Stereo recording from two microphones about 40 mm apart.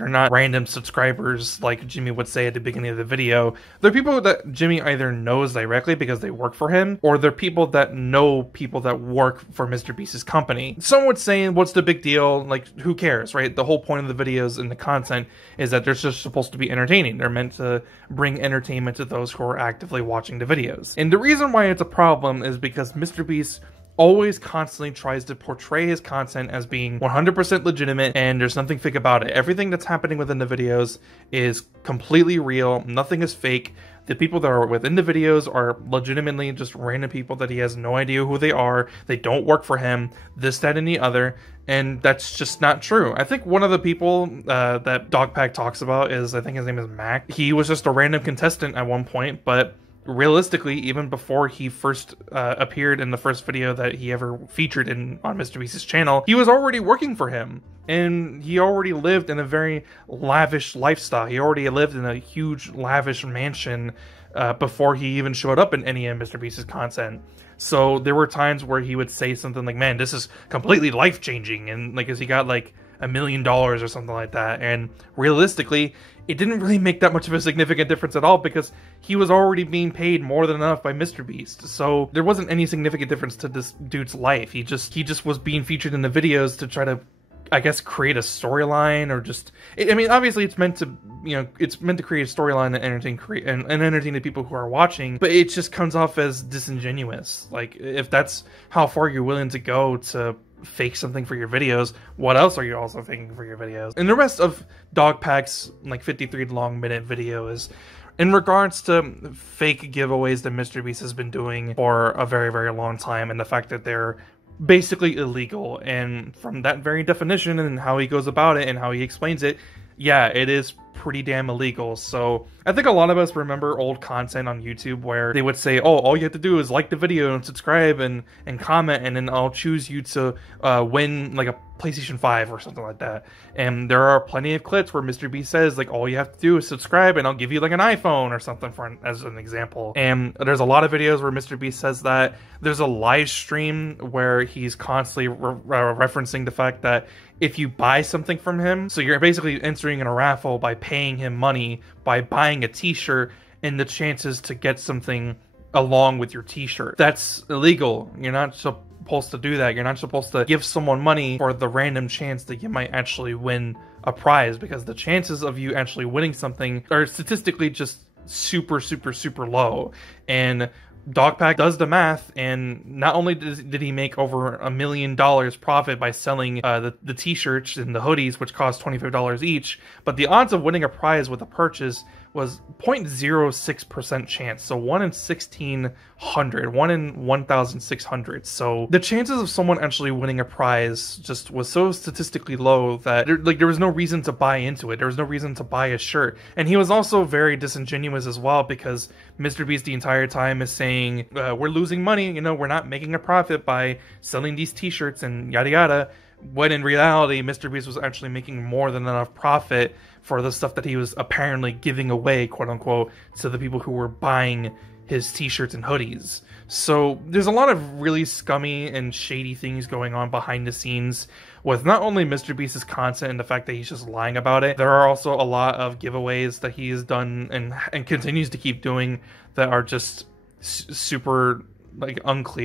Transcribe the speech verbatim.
They're not random subscribers like Jimmy would say at the beginning of the video. They're people that Jimmy either knows directly because they work for him, or they're people that know people that work for Mister Beast's company. Some would say, what's the big deal? Like, who cares, right? The whole point of the videos and the content is that they're just supposed to be entertaining. They're meant to bring entertainment to those who are actively watching the videos. And the reason why it's a problem is because Mister Beast always constantly tries to portray his content as being one hundred percent legitimate and there's nothing fake about it. Everything that's happening within the videos is completely real. Nothing is fake. The people that are within the videos are legitimately just random people that he has no idea who they are. They don't work for him, this, that, and the other. And that's just not true. I think one of the people uh, that Dogpack talks about is, I think his name is Mac. He was just a random contestant at one point, but realistically, even before he first uh, appeared in the first video that he ever featured in on Mister Beast's channel, he was already working for him. And he already lived in a very lavish lifestyle. He already lived in a huge, lavish mansion uh, before he even showed up in any of Mister Beast's content. So there were times where he would say something like, man, this is completely life-changing. And like, as he got like a million dollars or something like that. And realistically, it didn't really make that much of a significant difference at all because he was already being paid more than enough by Mister Beast. So there wasn't any significant difference to this dude's life. He just he just was being featured in the videos to try to, I guess, create a storyline or just, I mean, obviously it's meant to, you know, it's meant to create a storyline and entertain, create, and, and entertain the people who are watching, but it just comes off as disingenuous. Like, if that's how far you're willing to go to fake something for your videos, what else are you also faking for your videos? And the rest of Dogpack's like fifty-three long minute video is in regards to fake giveaways that Mister Beast has been doing for a very, very long time, and the fact that they're basically illegal. And from that very definition and how he goes about it and how he explains it, yeah, it is pretty damn illegal. So I think a lot of us remember old content on YouTube where they would say, oh, all you have to do is like the video and subscribe and and comment, and then I'll choose you to uh, win like a PlayStation five or something like that. And there are plenty of clips where Mister Beast says, like, all you have to do is subscribe and I'll give you like an iPhone or something, for an, as an example. And there's a lot of videos where Mister Beast says that. There's a live stream where he's constantly re re referencing the fact that if you buy something from him, so you're basically entering in a raffle by paying him money, by buying a t-shirt, and the chances to get something along with your t-shirt. That's illegal. You're not supposed to do that. You're not supposed to give someone money for the random chance that you might actually win a prize, because the chances of you actually winning something are statistically just super, super, super low. And Dogpack does the math, and not only did, did he make over a million dollars profit by selling uh, the, the t-shirts and the hoodies, which cost twenty-five dollars each, but the odds of winning a prize with a purchase was zero point zero six percent chance. So one in sixteen hundred, one in one thousand six hundred. So the chances of someone actually winning a prize just was so statistically low that there, like there was no reason to buy into it. There was no reason to buy a shirt. And he was also very disingenuous as well, because Mister Beast the entire time is saying, uh, we're losing money, you know, we're not making a profit by selling these t-shirts and yada yada. When in reality, Mister Beast was actually making more than enough profit for the stuff that he was apparently giving away, quote unquote, to the people who were buying his t-shirts and hoodies. So there's a lot of really scummy and shady things going on behind the scenes with not only Mister Beast's content and the fact that he's just lying about it. There are also a lot of giveaways that he has done and, and continues to keep doing that are just super like unclear.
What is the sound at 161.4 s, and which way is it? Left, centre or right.
Speech, centre.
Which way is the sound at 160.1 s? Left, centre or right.
Right.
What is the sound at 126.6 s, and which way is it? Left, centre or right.
Speech, right.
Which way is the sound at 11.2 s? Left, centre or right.
Centre.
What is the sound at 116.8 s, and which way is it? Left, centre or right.
Speech, right.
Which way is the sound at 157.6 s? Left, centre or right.
Centre.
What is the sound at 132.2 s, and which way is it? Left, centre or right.
Speech, centre.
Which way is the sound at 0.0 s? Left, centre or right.
Right.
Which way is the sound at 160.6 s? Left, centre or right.
Centre.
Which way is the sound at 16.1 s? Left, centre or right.
Right.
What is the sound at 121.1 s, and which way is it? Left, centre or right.
Speech, centre.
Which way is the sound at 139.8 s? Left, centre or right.
Right.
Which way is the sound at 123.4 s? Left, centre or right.
Centre.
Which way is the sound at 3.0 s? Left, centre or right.
Right.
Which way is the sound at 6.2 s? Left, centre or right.
Right.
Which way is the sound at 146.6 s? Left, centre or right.
Centre.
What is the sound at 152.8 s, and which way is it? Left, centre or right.
Speech, right.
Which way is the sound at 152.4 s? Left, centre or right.
Centre.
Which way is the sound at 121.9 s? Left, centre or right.
Centre.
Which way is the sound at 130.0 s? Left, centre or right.
Centre.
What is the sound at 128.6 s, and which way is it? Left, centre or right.
Speech, right.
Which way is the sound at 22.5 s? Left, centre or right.
Right.